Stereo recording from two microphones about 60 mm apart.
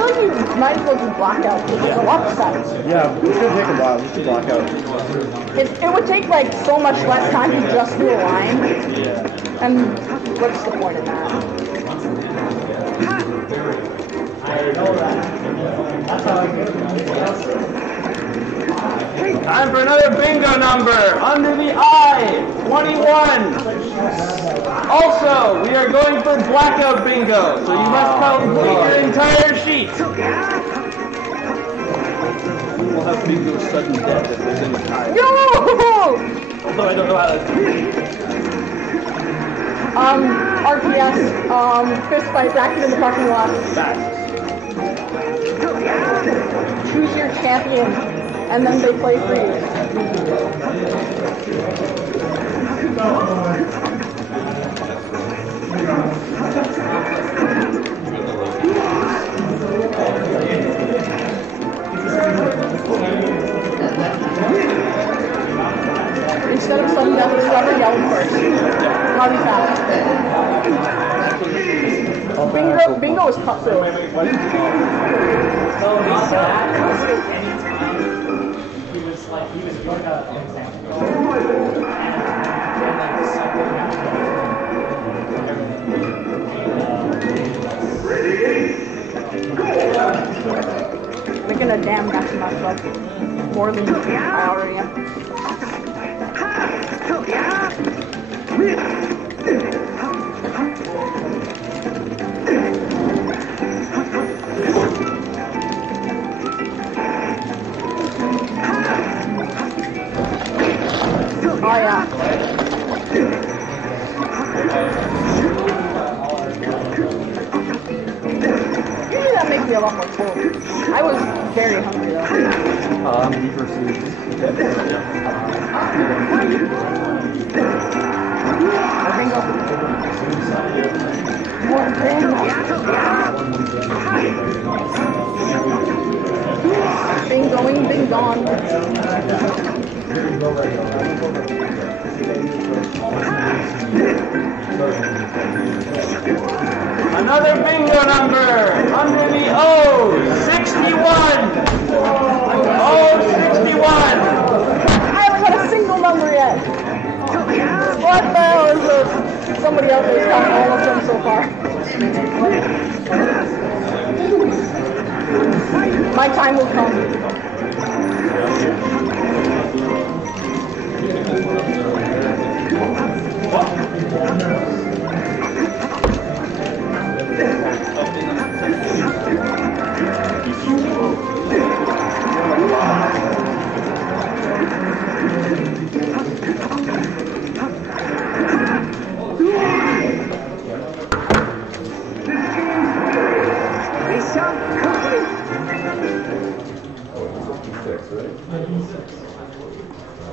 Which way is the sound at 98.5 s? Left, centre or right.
Right.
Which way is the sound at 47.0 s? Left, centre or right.
Right.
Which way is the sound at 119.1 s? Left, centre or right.
Right.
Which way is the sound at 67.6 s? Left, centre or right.
Right.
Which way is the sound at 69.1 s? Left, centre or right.
Right.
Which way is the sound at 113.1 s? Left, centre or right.
Right.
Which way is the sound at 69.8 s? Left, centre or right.
Centre.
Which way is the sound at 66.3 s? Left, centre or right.
Right.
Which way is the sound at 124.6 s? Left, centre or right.
Centre.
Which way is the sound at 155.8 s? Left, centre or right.
Right.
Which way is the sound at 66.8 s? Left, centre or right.
Right.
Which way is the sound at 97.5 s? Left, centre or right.
Right.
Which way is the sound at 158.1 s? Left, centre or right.
Right.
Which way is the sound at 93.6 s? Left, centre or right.
Right.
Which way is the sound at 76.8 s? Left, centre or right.
Right.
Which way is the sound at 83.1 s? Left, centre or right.
Centre.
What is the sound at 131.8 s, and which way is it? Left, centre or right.
Speech, right.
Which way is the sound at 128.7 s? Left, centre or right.
Right.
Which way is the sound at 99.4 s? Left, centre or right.
Right.